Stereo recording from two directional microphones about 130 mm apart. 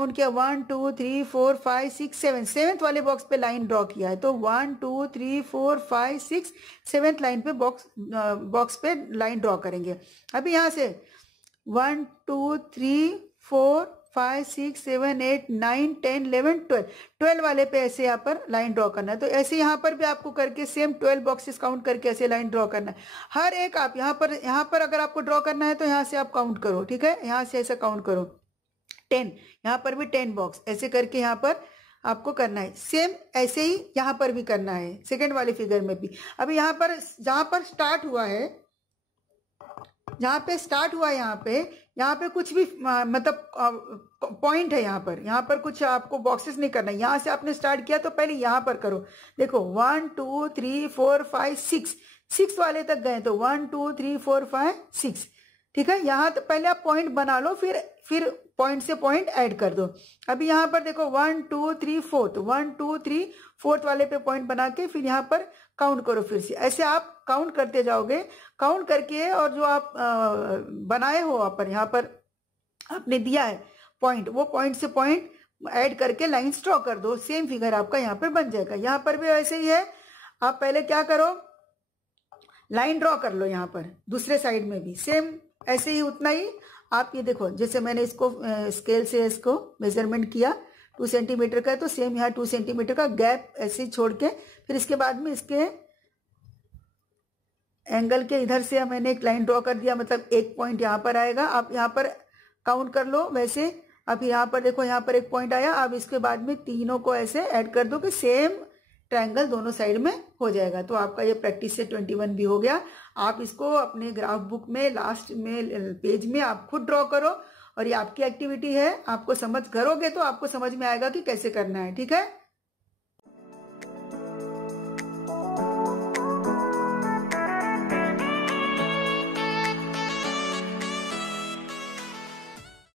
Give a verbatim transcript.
Count किया one two three four five six seven, seventh वाले box पे line draw किया है तो one two three four five six seventh line पे बॉक्स बॉक्स पे लाइन ड्रॉ करेंगे। अभी यहाँ से one two three four five six seven eight nine ten eleven twelve, twelve वाले पे ऐसे यहाँ पर लाइन ड्रॉ करना है। तो ऐसे यहाँ पर भी आपको करके सेम ट्वेल्व बॉक्सेस काउंट करके ऐसे लाइन ड्रॉ करना है। हर एक आप यहाँ पर यहाँ पर अगर आपको ड्रॉ करना है तो यहाँ से आप काउंट करो, ठीक है, यहाँ से ऐसा काउंट करो टेन, यहाँ पर भी टेन बॉक्स ऐसे करके यहाँ पर आपको करना है। सेम ऐसे ही यहाँ पर भी करना है सेकेंड वाले फिगर में भी। अभी यहाँ पर जहाँ पर स्टार्ट हुआ है, जहाँ पे स्टार्ट हुआ है यहाँ पे यहाँ पे कुछ भी आ, मतलब पॉइंट है, यहाँ पर यहाँ पर कुछ आपको बॉक्सेस नहीं करना है। यहाँ से आपने स्टार्ट किया तो पहले यहाँ पर करो, देखो one two three four five six, six वाले तक गए तो one two three four five six, ठीक है। यहाँ तो पहले आप पॉइंट बना लो, फिर फिर पॉइंट से पॉइंट ऐड कर दो। अभी यहाँ पर देखो one two three fourth, one two three fourth वाले पे पॉइंट बना के फिर यहाँ पर काउंट करो। फिर से ऐसे आप काउंट करते जाओगे, काउंट करके और जो आप आ, बनाए हो आप पर यहाँ पर आपने दिया है पॉइंट, वो पॉइंट से पॉइंट ऐड करके लाइन ड्रॉ कर दो। सेम फिगर आपका यहाँ पर बन जाएगा। यहाँ पर भी वैसे ही है, आप पहले क्या करो लाइन ड्रॉ कर लो। यहाँ पर दूसरे साइड में भी सेम ऐसे ही उतना ही आप ये देखो, जैसे मैंने इसको स्केल से इसको मेजरमेंट किया टू सेंटीमीटर का, तो सेम यहाँ टू सेंटीमीटर का गैप ऐसे ही छोड़ के फिर इसके बाद में इसके एंगल के इधर से मैंने एक लाइन ड्रॉ कर दिया, मतलब एक पॉइंट यहाँ पर आएगा। आप यहाँ पर काउंट कर लो वैसे। अब यहाँ पर देखो यहाँ पर एक पॉइंट आया, अब इसके बाद में तीनों को ऐसे ऐड कर दो कि सेम ट्रायंगल दोनों साइड में हो जाएगा। तो आपका ये प्रैक्टिस से ट्वेंटी वन भी हो गया। आप इसको अपने ग्राफ बुक में लास्ट में पेज में आप खुद ड्रॉ करो और ये आपकी एक्टिविटी है। आपको समझ करोगे तो आपको समझ में आएगा कि कैसे करना है, ठीक है।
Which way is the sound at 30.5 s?
Centre (ahead or behind).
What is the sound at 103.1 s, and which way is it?
Speech, centre (ahead or behind).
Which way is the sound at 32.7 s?
Centre (ahead or behind).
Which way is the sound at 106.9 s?
Centre (ahead or behind).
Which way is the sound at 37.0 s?
25° right (ahead or behind).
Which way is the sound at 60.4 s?
10° left (ahead or behind).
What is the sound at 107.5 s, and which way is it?
A woman's voice, 20° left (ahead or behind).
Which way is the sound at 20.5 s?
Centre (ahead or behind).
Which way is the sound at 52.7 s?
10° left (ahead or behind).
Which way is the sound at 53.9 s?
15° left (ahead or behind).